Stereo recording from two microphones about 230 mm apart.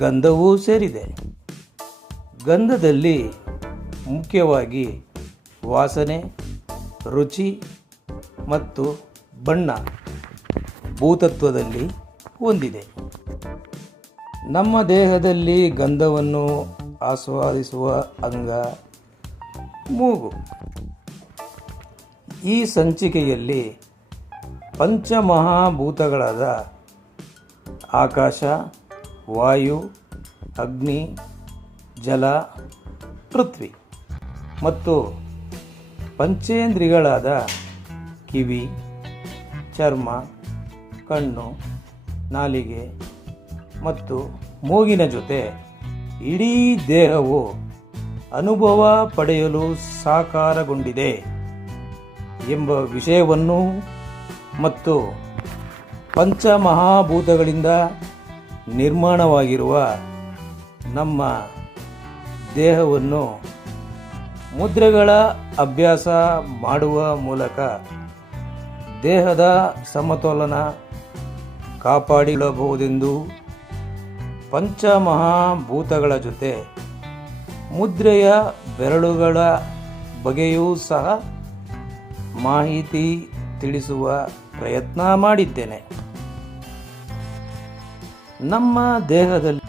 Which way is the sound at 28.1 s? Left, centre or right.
Centre.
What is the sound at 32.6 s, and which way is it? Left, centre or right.
Music, centre.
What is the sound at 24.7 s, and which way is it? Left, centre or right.
Speech, centre.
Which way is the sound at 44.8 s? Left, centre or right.
Centre.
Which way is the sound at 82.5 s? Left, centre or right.
Centre.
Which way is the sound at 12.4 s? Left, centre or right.
Centre.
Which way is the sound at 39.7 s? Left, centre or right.
Centre.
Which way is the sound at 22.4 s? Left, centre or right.
Centre.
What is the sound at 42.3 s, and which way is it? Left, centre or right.
Speech, centre.